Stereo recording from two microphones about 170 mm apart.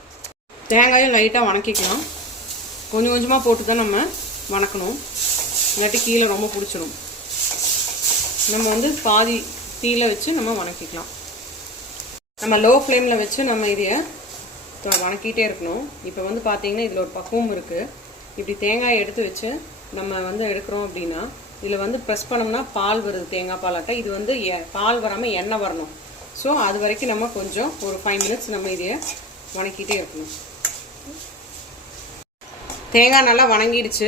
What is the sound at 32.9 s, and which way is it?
A woman's voice, 60° left (ahead or behind).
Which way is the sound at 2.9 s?
50° left (ahead or behind).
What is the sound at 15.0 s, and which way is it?
Speech, 50° left (ahead or behind).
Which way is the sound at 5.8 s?
45° left (ahead or behind).